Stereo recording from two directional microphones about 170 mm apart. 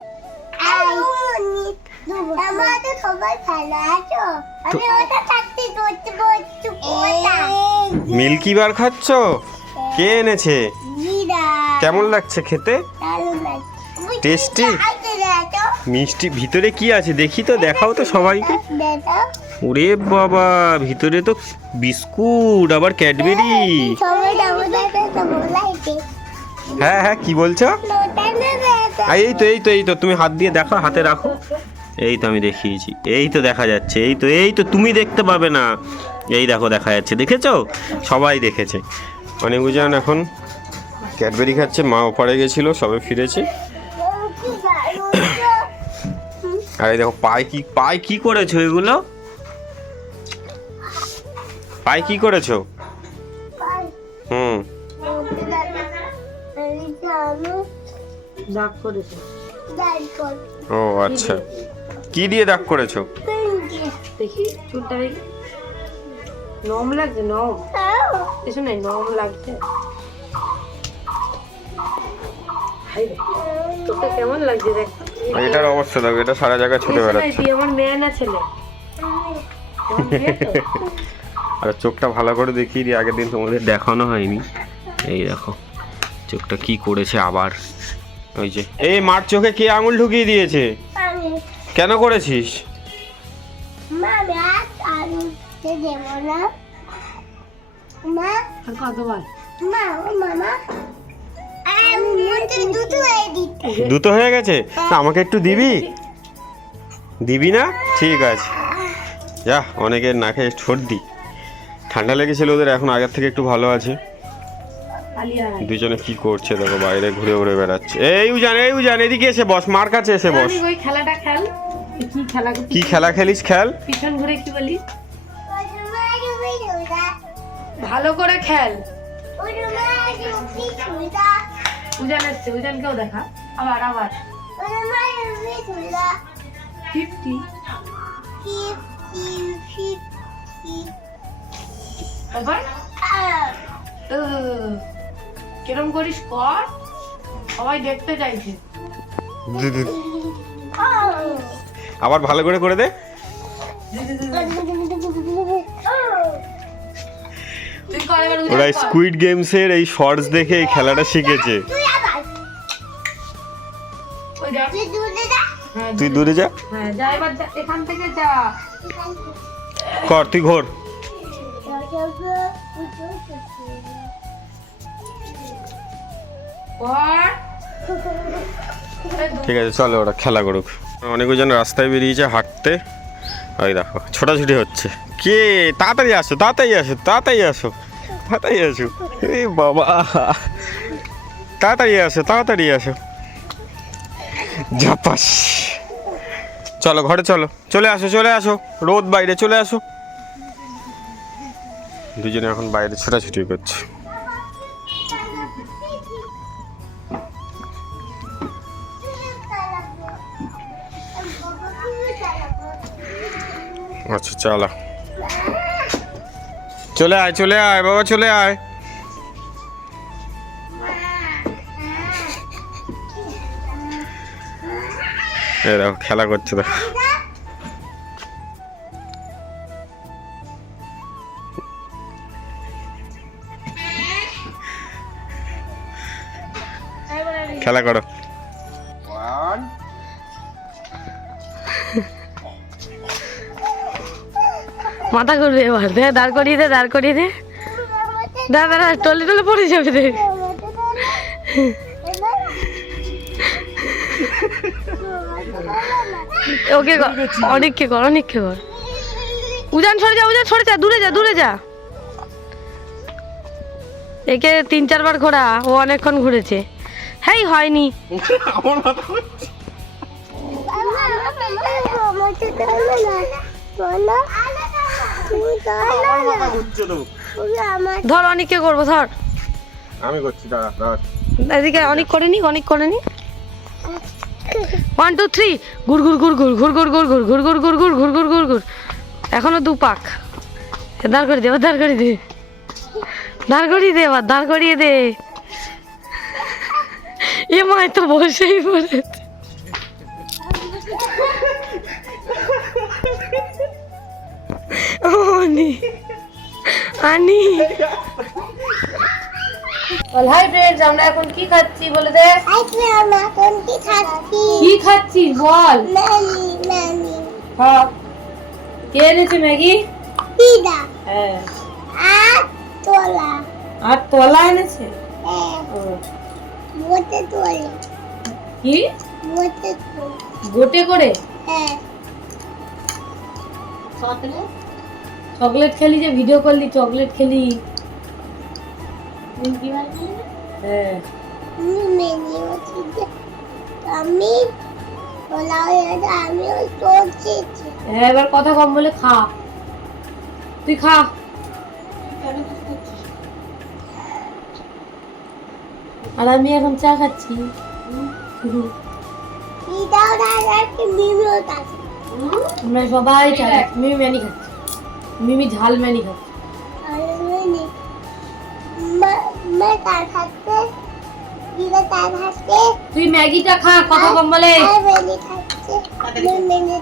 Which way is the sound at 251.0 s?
Centre (ahead or behind).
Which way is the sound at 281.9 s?
40° right (ahead or behind).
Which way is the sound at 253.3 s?
Centre (ahead or behind).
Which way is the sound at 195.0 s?
10° right (ahead or behind).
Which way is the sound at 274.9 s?
Centre (ahead or behind).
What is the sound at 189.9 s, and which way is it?
Speech, 35° right (ahead or behind).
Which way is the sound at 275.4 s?
20° left (ahead or behind).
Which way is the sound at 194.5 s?
15° right (ahead or behind).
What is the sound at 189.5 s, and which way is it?
Speech, 25° right (ahead or behind).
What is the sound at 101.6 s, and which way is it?
Music, 65° right (ahead or behind).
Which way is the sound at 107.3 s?
10° right (ahead or behind).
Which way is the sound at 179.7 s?
20° right (ahead or behind).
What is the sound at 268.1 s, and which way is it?
Speech, 15° right (ahead or behind).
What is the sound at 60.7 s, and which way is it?
Speech, 5° right (ahead or behind).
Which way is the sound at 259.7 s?
5° left (ahead or behind).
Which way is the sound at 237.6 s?
Centre (ahead or behind).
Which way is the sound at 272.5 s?
35° right (ahead or behind).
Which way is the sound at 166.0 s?
30° right (ahead or behind).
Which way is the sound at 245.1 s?
5° left (ahead or behind).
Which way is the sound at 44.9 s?
5° right (ahead or behind).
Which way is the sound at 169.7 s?
5° right (ahead or behind).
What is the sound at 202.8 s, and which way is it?
Speech, 25° right (ahead or behind).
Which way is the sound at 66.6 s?
15° right (ahead or behind).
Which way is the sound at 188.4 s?
Centre (ahead or behind).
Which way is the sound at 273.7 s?
15° right (ahead or behind).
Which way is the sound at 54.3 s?
Centre (ahead or behind).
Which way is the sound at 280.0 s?
30° right (ahead or behind).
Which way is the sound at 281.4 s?
5° right (ahead or behind).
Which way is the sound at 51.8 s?
5° right (ahead or behind).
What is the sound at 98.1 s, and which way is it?
Speech, 10° right (ahead or behind).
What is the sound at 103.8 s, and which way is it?
Speech, 10° right (ahead or behind).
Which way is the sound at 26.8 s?
10° right (ahead or behind).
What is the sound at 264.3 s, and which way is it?
A child's voice, centre (ahead or behind).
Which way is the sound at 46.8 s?
5° left (ahead or behind).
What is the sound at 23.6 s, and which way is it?
A child's voice, 5° right (ahead or behind).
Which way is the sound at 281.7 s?
25° right (ahead or behind).